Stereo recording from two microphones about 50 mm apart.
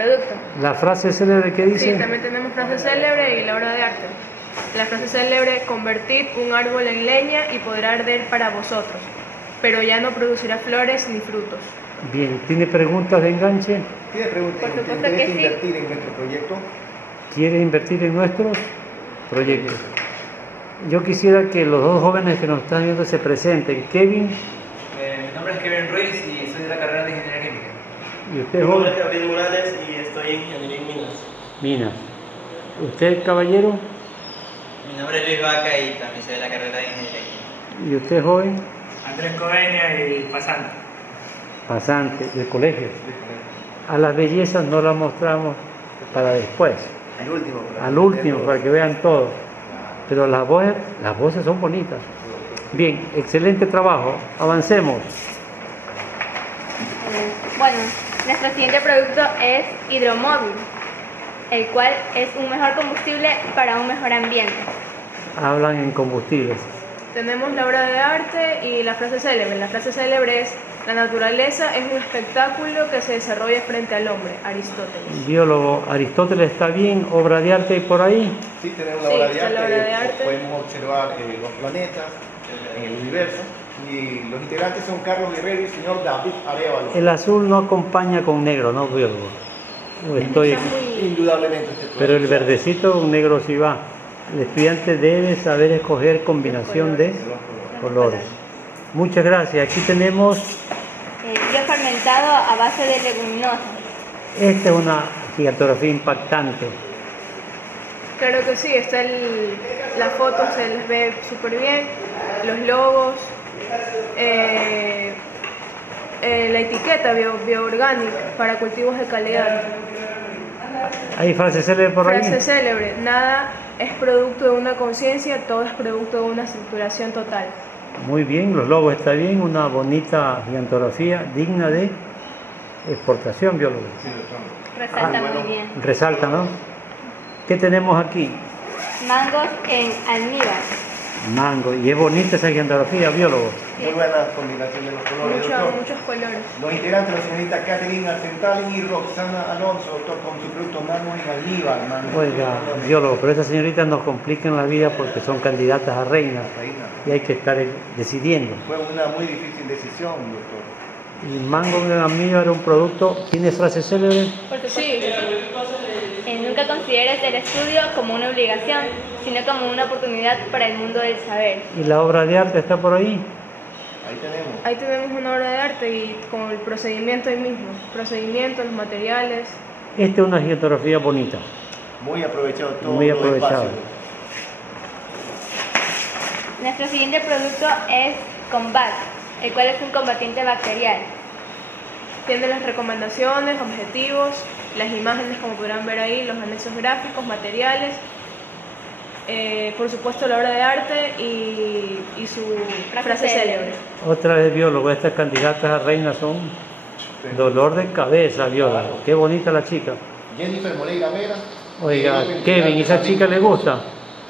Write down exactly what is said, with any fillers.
La frase célebre que dice... Sí, también tenemos frase célebre y la obra de arte. La frase célebre: convertid un árbol en leña y podrá arder para vosotros, pero ya no producirá flores ni frutos. Bien, ¿tiene preguntas de enganche? ¿Tiene preguntas? ¿Quiere invertir en nuestro proyecto? ¿Quiere invertir en nuestros proyectos? Yo quisiera que los dos jóvenes que nos están viendo se presenten. Kevin. Eh, mi nombre es Kevin Ruiz y soy de la carrera de Ingeniería Química. ¿Y usted? Mi nombre es Gabriel Morales y estoy en Ingeniería en Minas. Minas. ¿Usted, caballero? Mi nombre es Luis Vaca y también soy de la carrera de Ingeniería Química. ¿Y usted, joven? Andrés Covenia y pasante. Pasante, del colegio. A las bellezas no las mostramos para después. Al último. Para Al último, para que vean todo. Pero las voces, las voces son bonitas. Bien, excelente trabajo. Avancemos. Bueno, nuestro siguiente producto es hidromóvil, el cual es un mejor combustible para un mejor ambiente. Hablan en combustibles. Tenemos la obra de arte y la frase célebre. La frase célebre es: la naturaleza es un espectáculo que se desarrolla frente al hombre. Aristóteles. Biólogo. Aristóteles está bien. ¿Obra de arte por ahí? Sí, tenemos la sí, obra de arte. La obra de arte. Podemos observar eh, los planetas en el universo. Y los integrantes son Carlos Guerrero y el señor David Arevalo. El azul no acompaña con negro, ¿no, biólogo? Estoy... Indudablemente. Este Pero el verdecito con negro sí va. El estudiante debe saber escoger combinación de colores. Muchas gracias. Aquí tenemos... El biofermentado a base de leguminosas. Esta es una gigantografía impactante. Claro que sí, está el, las fotos, se les ve súper bien, los logos, eh, eh, la etiqueta bio, bioorgánica para cultivos de calidad. ¿Hay frase célebre por ahí? Frase célebre: nada es producto de una conciencia, todo es producto de una estructuración total. Muy bien, los logos está bien, una bonita gigantografía digna de exportación, biólogo. Resalta ah, muy bien. Resalta, ¿no? ¿Qué tenemos aquí? Mangos en almíbar. Mango, y es bonita esa gigantografía, biólogo. Sí. Muy buena combinación de los colores. Mucho, muchos colores. Los integrantes, la señorita Catherine Arcentalen y Roxana Alonso, doctor, con su producto mango en almíbar. Oiga, biólogo, pero esas señoritas nos complican la vida porque son candidatas a reinas Reina. Y hay que estar decidiendo. Fue una muy difícil decisión, doctor. Y mango en almíbar era un producto. ¿Tiene frase célebre? Porque sí. Nunca consideres el estudio como una obligación, sino como una oportunidad para el mundo del saber. ¿Y la obra de arte está por ahí? Ahí tenemos. Ahí tenemos una obra de arte y con el procedimiento ahí mismo. Procedimientos, los materiales. Esta es una gigantografía bonita. Muy aprovechado todo. Muy aprovechado. Nuestro siguiente producto es Combat, el cual es un combatiente bacterial. Tiene las recomendaciones, objetivos, las imágenes, como podrán ver ahí, los anexos gráficos, materiales, eh, por supuesto la obra de arte y, y su frase célebre. Otra vez, biólogo, estas candidatas a reina son dolor de cabeza, biólogo. Qué bonita la chica. Jennifer Moreira Vera. Oiga, Kevin, ¿esa chica le gusta?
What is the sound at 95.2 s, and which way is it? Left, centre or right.
A woman's voice, left.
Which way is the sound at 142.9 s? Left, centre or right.
Left.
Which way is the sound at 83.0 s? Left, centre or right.
Left.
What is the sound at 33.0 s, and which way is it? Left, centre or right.
Speech, left.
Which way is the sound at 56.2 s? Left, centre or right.
Left.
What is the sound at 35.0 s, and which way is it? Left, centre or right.
A man's voice, left.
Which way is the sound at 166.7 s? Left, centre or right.
Left.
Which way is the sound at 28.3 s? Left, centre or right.
Left.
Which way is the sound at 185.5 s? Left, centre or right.
Left.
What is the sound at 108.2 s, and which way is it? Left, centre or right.
A woman's voice, left.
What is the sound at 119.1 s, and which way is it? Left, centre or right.
A man's voice, left.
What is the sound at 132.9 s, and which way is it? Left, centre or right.
A man's voice, left.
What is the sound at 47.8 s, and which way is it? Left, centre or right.
A woman's voice, left.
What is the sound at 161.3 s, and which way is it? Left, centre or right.
A man's voice, left.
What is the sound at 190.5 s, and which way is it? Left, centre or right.
A woman's voice, left.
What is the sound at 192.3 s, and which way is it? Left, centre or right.
A woman's voice, left.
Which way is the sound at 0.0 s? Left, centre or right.
Left.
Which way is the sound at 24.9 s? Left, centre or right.
Left.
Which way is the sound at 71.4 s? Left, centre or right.
Left.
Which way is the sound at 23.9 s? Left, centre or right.
Left.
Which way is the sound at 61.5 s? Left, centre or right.
Left.